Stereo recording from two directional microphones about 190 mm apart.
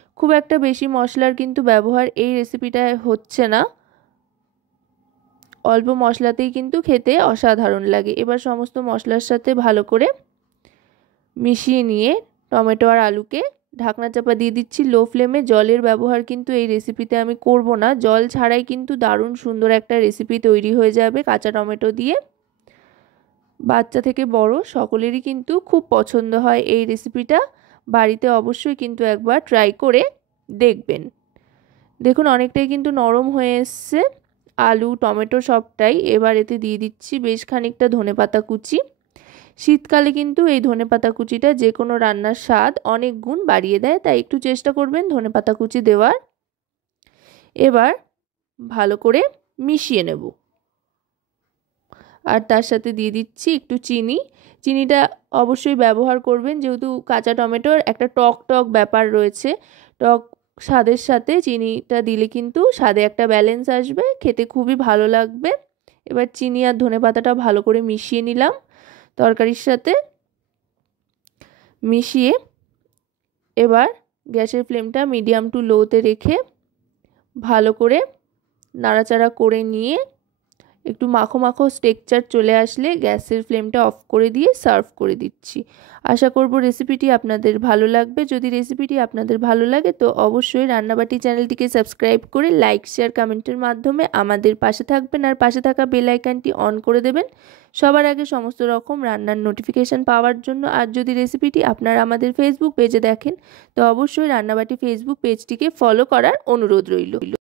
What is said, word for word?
খুব একটা বেশি মশলার কিন্তু ব্যবহার এই রেসিপিটায় হচ্ছে না, অল্প মশলাতেই কিন্তু খেতে অসাধারণ লাগে। এবার সমস্ত মশলার সাথে ভালো করে মিশিয়ে নিয়ে টমেটো আর আলুকে ঢাকনা চাপা দিয়ে দিচ্ছি লো ফ্লেমে। জলের ব্যবহার কিন্তু এই রেসিপিতে আমি করব না, জল ছাড়াই কিন্তু দারুণ সুন্দর একটা রেসিপি তৈরি হয়ে যাবে কাঁচা টমেটো দিয়ে। বাচ্চা থেকে বড় সকলেরই কিন্তু খুব পছন্দ হয় এই রেসিপিটা। বাড়িতে অবশ্যই কিন্তু একবার ট্রাই করে দেখবেন। দেখুন অনেকটাই কিন্তু নরম হয়ে এসছে আলু টমেটো সবটাই। এবার এতে দিয়ে দিচ্ছি বেশ খানিকটা ধনেপাতা কুচি। শীতকালে কিন্তু এই ধনেপাতা কুচিটা যে কোনো রান্নার স্বাদ অনেক গুণ বাড়িয়ে দেয়, তাই একটু চেষ্টা করবেন ধনেপাতা কুচি দেওয়ার। এবার ভালো করে মিশিয়ে নেব আর তার সাথে দিয়ে দিচ্ছি একটু চিনি। চিনিটা অবশ্যই ব্যবহার করবেন যেহেতু কাঁচা টমেটোর একটা টক টক ব্যাপার রয়েছে। টক স্বাদের সাথে চিনিটা দিলে কিন্তু স্বাদে একটা ব্যালেন্স আসবে, খেতে খুবই ভালো লাগবে। এবার চিনি আর ধনেপাতাটা ভালো করে মিশিয়ে নিলাম তরকারির সাথে। মিশিয়ে এবার গ্যাসের ফ্লেমটা মিডিয়াম টু লোতে রেখে ভালো করে নাড়াচাড়া করে নিয়ে একটু মাখো মাখো টেক্সচার চলে আসলে গ্যাসের ফ্লেমটা অফ করে দিয়ে সার্ভ করে দিচ্ছি। আশা করব রেসিপিটি আপনাদের ভালো লাগবে। যদি রেসিপিটি আপনাদের ভালো লাগে তো অবশ্যই রান্নাবাটি চ্যানেলটিকে সাবস্ক্রাইব করে লাইক শেয়ার কমেন্টের মাধ্যমে আমাদের পাশে থাকবেন আর পাশে থাকা বেল আইকনটি অন করে দেবেন সবার আগে সমস্ত রকম রান্নার নোটিফিকেশান পাওয়ার জন্য। আর যদি রেসিপিটি আপনারা আমাদের ফেসবুক পেজে দেখেন তো অবশ্যই রান্নাবাটি ফেসবুক পেজটিকে ফলো করার অনুরোধ রইল।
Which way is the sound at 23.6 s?
45° right (ahead or behind).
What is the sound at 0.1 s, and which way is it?
Speech, 40° right (ahead or behind).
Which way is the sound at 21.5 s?
40° right (ahead or behind).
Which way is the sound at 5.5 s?
40° right (ahead or behind).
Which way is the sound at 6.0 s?
45° right (ahead or behind).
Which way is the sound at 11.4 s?
45° right (ahead or behind).